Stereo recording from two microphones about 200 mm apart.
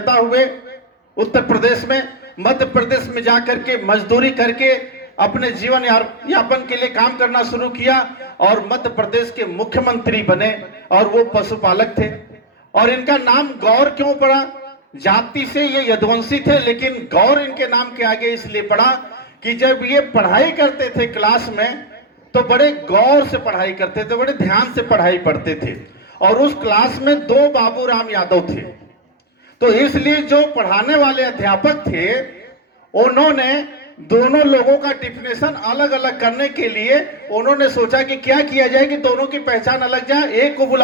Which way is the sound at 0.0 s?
55° left (ahead or behind).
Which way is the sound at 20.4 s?
55° left (ahead or behind).